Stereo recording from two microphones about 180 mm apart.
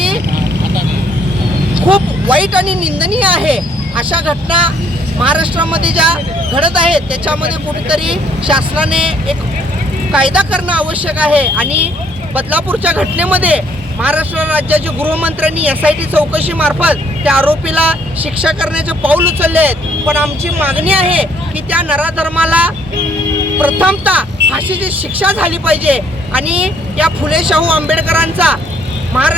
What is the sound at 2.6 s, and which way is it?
Speech, 30° right (ahead or behind).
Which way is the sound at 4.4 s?
30° right (ahead or behind).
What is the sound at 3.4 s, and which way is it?
Speech, 5° right (ahead or behind).